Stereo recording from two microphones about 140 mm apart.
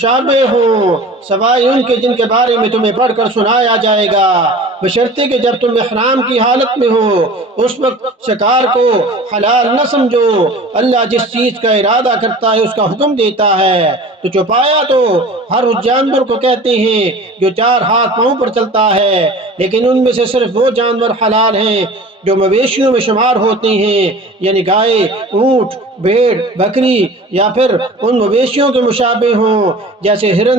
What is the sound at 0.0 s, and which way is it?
A man's voice, 35° right (ahead or behind).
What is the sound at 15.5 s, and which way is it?
A man's voice, 40° right (ahead or behind).